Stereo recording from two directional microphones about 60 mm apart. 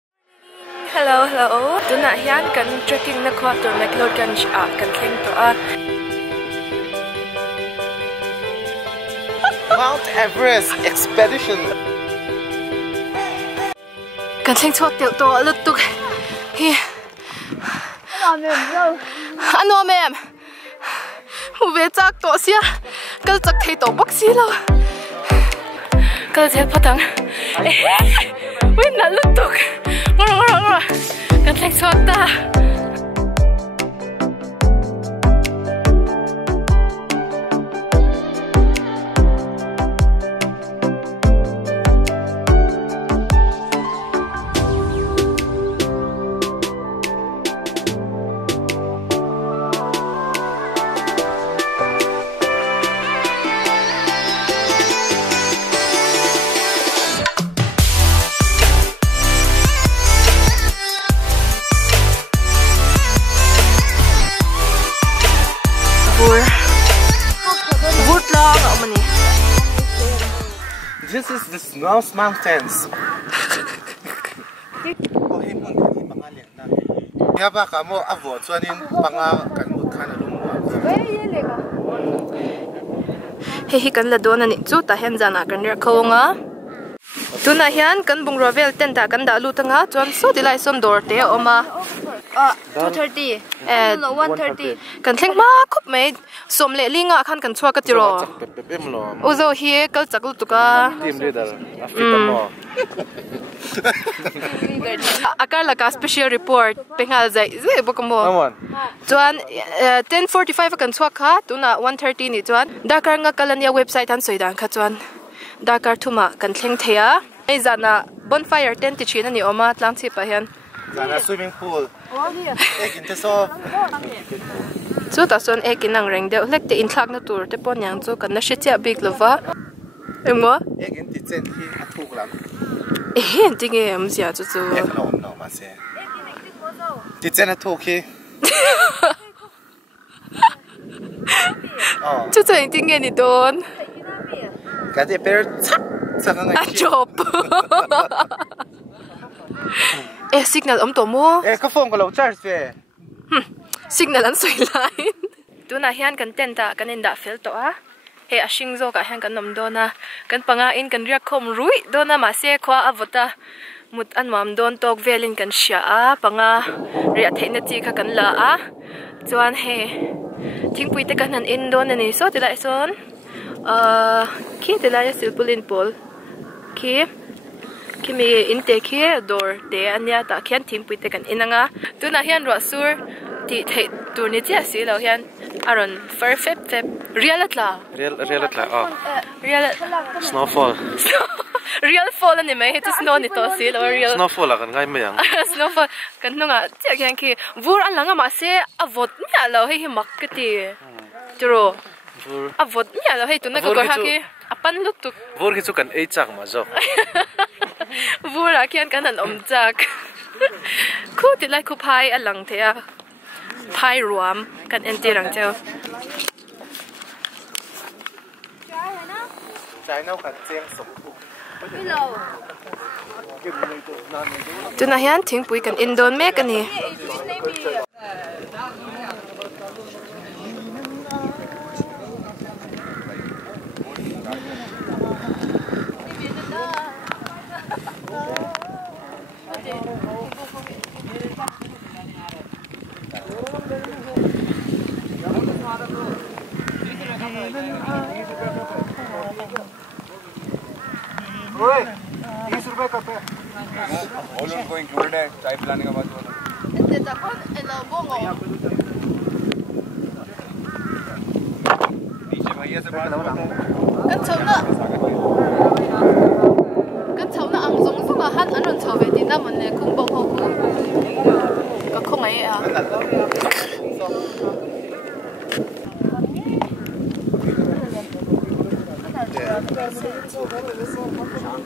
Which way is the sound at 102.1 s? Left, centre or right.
Centre.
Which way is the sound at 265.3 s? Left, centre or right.
Centre.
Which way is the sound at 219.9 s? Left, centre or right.
Left.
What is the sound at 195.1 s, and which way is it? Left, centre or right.
Speech, centre.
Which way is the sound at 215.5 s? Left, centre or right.
Right.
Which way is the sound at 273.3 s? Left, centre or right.
Centre.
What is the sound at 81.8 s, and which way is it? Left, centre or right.
Vehicle, centre.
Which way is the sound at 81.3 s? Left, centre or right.
Centre.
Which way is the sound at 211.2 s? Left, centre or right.
Centre.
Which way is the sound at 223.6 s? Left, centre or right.
Left.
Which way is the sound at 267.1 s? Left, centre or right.
Centre.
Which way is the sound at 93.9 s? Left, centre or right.
Centre.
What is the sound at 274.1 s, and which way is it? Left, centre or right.
Boat, centre.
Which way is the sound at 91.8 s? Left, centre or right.
Left.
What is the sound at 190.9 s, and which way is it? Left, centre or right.
Speech, centre.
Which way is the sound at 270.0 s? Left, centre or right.
Left.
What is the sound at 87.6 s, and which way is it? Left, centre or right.
Speech, centre.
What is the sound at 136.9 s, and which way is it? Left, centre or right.
Speech, centre.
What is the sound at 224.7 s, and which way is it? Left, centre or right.
Speech, centre.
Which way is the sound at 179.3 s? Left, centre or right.
Centre.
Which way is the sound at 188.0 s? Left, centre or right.
Right.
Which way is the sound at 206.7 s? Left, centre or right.
Centre.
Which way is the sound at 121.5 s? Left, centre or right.
Centre.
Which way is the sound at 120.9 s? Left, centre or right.
Left.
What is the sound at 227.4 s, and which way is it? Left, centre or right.
Speech, left.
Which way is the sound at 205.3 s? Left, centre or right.
Centre.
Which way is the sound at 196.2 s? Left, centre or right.
Right.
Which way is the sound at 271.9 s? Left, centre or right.
Left.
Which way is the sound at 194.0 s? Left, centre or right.
Right.